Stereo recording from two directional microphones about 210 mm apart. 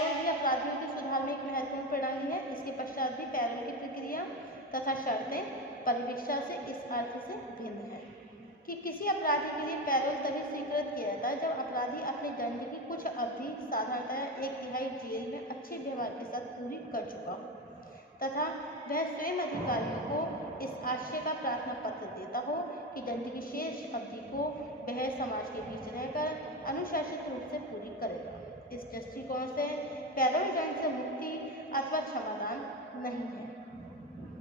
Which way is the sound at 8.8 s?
45° left (ahead or behind).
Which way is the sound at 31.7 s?
45° left (ahead or behind).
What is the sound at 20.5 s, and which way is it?
A woman's voice, 45° left (ahead or behind).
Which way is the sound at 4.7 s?
40° left (ahead or behind).